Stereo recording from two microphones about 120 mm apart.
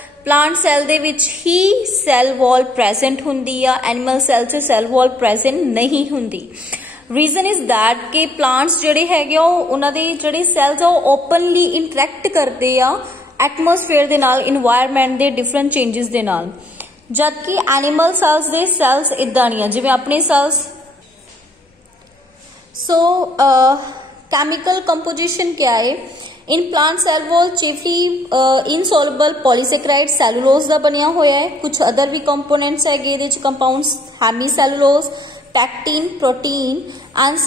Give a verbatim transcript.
Plant cell दे विच ही cell wall present हुंदी आ, animal cell च cell wall present नहीं हुंदी। रीजन इज दैट कि प्लांट्स जिहड़े हैगे उन्हां दे जिहड़े सैल्स आ ओपनली इंटरैक्ट करदे आ एटमोसफेयर दे नाल, इन्वायरमेंट दे डिफरेंट चेंजिस दे नाल, जबकि एनिमल सैल्स दे सैल्स इदां नहीं आ जिवें अपने सैल्स। सो केमिकल कंपोजिशन क्या है? In plant cell wall chiefly insoluble polysaccharide cellulose का बनिया होया है। कुछ अदर भी कंपोनेंट्स है compounds, Hemy cellulose, pectin, protein and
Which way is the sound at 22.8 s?
35° right (ahead or behind).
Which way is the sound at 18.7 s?
15° right (ahead or behind).